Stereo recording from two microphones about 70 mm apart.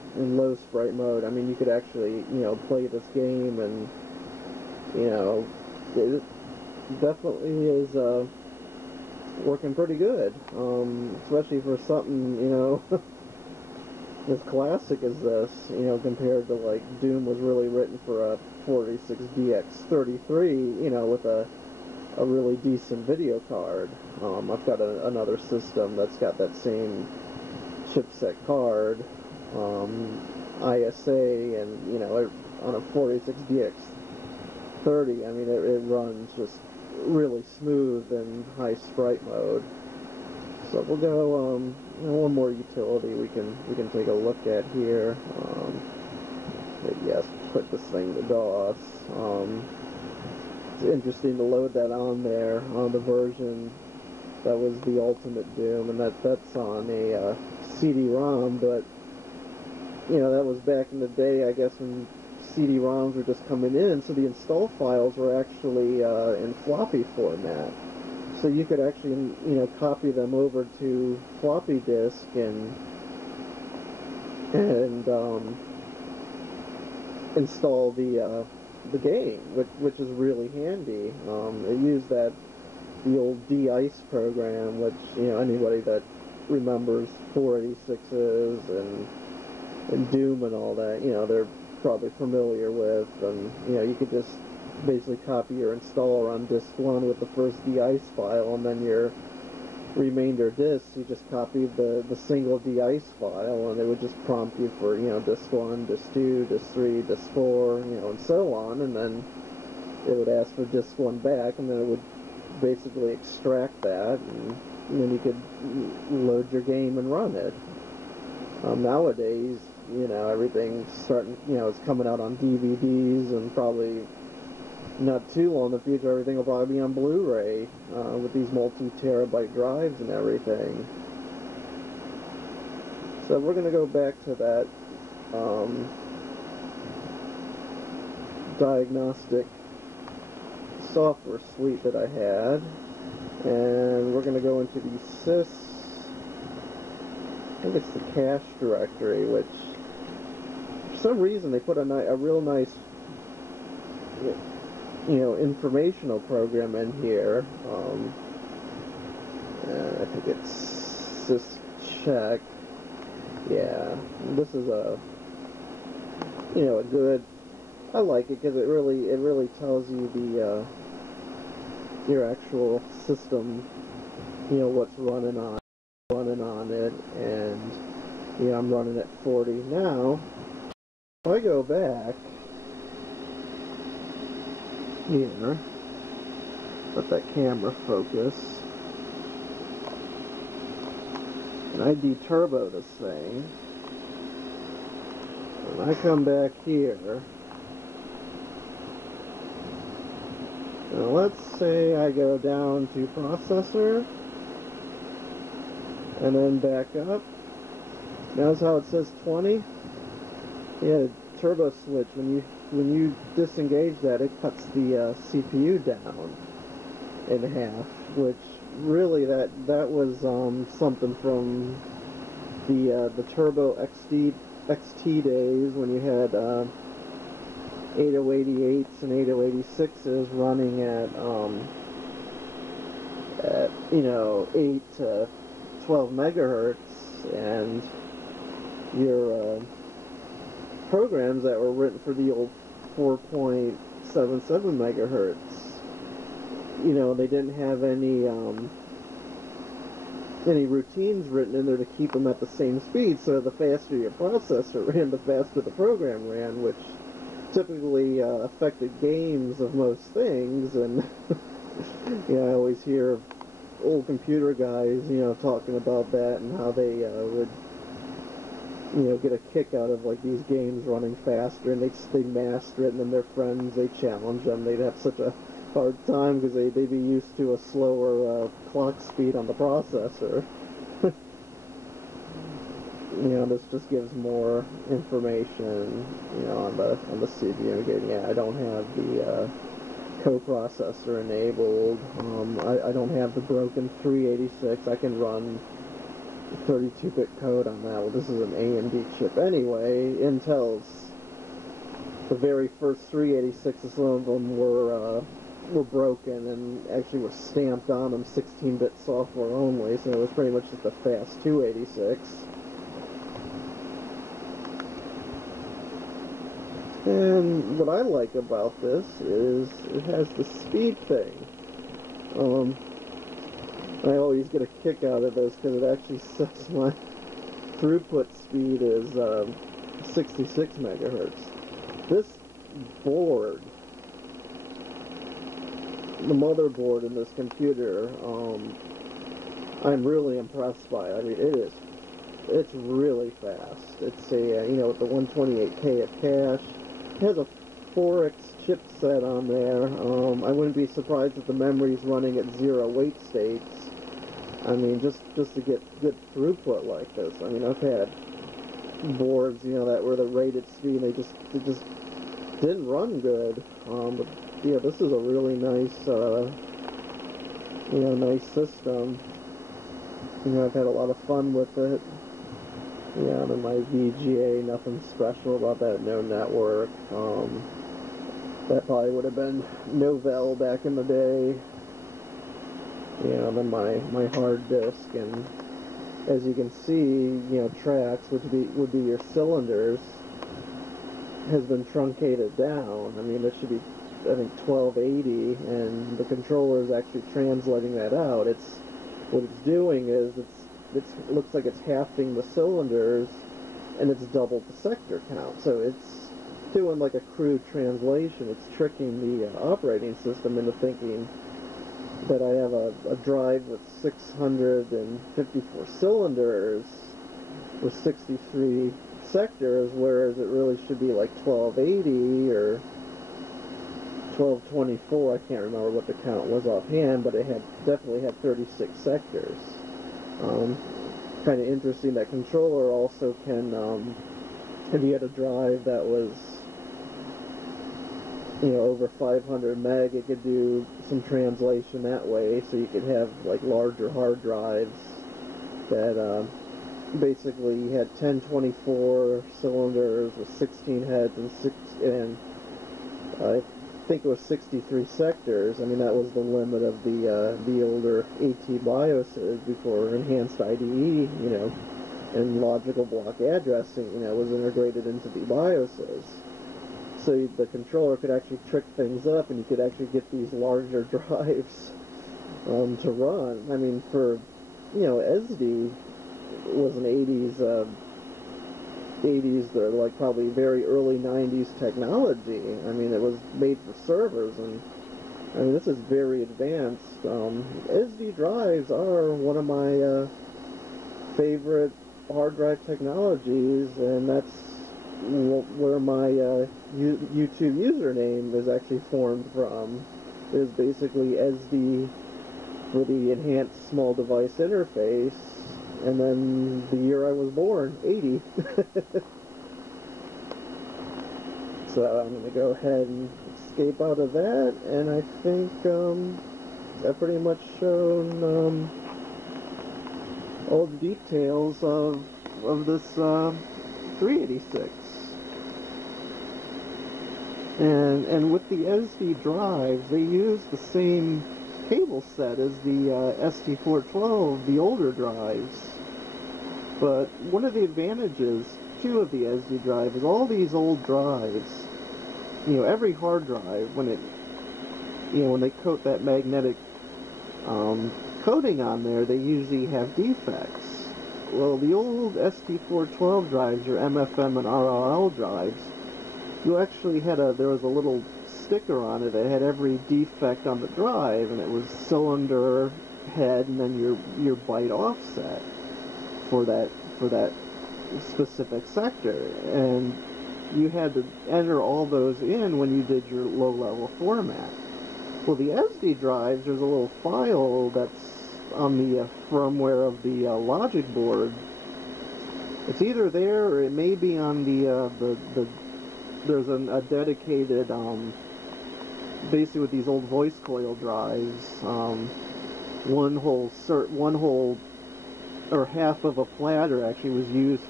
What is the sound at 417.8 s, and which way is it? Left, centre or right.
Speech, right.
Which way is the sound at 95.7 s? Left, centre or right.
Right.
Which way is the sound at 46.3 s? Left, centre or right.
Right.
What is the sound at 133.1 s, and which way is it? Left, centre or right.
Speech, right.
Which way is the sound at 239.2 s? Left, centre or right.
Right.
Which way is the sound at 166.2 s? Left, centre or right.
Right.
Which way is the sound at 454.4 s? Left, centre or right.
Right.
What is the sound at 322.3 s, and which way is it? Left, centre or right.
Speech, right.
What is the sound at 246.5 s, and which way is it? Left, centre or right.
Speech, right.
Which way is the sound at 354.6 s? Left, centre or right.
Right.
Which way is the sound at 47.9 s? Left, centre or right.
Right.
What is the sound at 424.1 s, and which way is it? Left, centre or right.
Speech, right.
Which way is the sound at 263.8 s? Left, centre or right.
Right.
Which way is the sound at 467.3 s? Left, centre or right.
Right.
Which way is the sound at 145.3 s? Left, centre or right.
Right.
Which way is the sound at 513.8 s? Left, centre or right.
Right.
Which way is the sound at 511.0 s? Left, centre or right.
Right.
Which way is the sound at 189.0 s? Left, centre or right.
Right.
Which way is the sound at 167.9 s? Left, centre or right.
Right.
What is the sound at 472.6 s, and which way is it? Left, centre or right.
Speech, right.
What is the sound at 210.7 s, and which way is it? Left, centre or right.
Speech, right.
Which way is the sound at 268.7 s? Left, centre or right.
Right.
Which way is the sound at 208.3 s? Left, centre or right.
Right.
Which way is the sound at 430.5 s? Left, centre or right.
Right.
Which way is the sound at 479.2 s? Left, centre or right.
Right.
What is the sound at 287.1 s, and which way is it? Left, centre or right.
Speech, right.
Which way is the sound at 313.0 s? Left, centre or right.
Right.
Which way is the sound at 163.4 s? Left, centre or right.
Right.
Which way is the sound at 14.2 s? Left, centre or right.
Right.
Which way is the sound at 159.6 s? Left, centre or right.
Right.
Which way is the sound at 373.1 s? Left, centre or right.
Right.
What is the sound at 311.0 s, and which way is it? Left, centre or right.
Speech, right.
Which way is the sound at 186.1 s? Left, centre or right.
Right.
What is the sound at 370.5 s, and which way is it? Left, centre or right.
Speech, right.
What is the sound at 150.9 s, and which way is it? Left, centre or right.
Speech, right.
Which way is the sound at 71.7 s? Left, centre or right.
Right.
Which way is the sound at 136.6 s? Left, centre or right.
Right.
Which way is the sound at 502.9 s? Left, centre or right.
Right.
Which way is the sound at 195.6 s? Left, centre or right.
Right.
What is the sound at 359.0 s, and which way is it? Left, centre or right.
Speech, right.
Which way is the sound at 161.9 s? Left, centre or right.
Right.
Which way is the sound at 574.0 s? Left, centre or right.
Right.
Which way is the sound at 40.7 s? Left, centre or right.
Right.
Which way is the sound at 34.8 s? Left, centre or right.
Right.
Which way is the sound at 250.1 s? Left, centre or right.
Right.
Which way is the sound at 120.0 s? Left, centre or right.
Right.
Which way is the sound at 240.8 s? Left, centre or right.
Right.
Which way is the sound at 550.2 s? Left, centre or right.
Right.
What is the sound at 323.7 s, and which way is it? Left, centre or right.
Speech, right.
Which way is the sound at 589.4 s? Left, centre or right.
Right.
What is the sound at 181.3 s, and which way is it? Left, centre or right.
Speech, right.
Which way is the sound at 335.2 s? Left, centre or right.
Right.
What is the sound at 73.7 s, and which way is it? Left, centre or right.
Air conditioning, right.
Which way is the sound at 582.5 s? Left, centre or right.
Right.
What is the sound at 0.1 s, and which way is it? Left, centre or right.
Speech, right.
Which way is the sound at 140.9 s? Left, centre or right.
Right.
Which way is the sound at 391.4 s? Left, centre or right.
Right.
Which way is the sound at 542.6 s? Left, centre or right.
Right.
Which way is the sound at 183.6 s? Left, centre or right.
Right.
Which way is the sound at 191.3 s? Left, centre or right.
Right.